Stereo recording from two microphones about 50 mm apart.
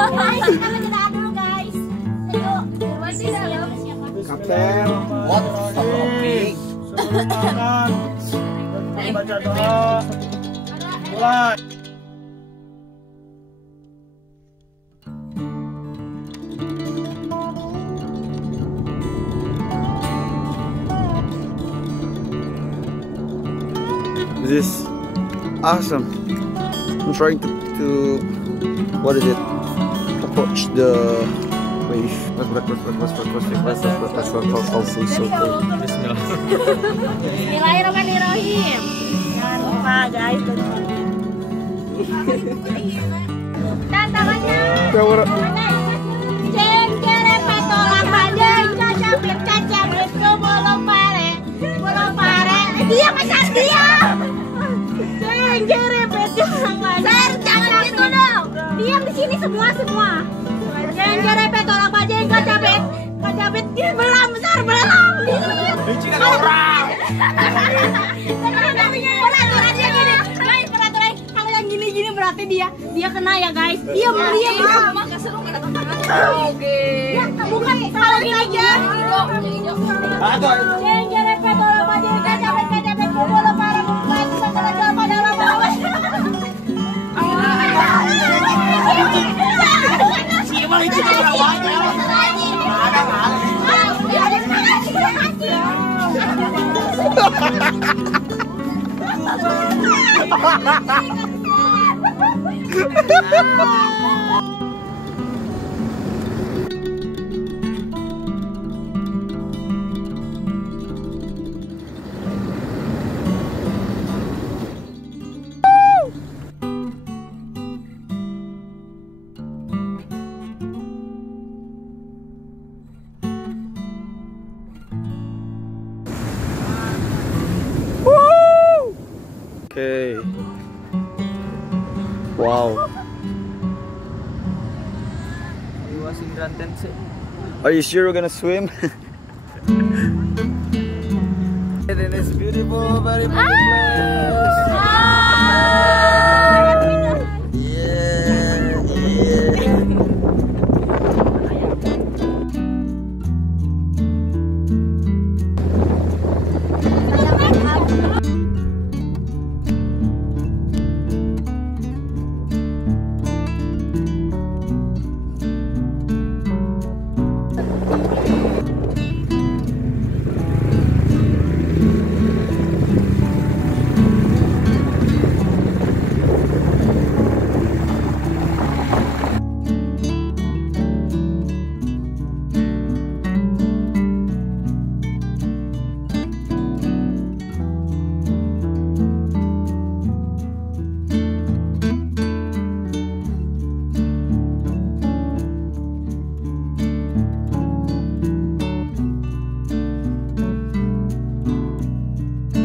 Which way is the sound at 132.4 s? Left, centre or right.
Centre.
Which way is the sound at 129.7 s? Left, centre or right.
Centre.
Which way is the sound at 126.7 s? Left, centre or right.
Left.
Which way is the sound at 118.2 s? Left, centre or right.
Right.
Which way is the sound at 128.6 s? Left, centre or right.
Centre.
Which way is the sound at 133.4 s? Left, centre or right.
Right.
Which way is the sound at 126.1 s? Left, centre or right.
Left.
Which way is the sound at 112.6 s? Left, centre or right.
Centre.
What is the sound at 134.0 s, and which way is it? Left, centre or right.
Music, right.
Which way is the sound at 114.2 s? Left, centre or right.
Centre.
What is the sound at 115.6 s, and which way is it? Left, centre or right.
Music, centre.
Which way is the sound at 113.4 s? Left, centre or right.
Centre.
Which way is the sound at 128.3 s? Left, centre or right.
Centre.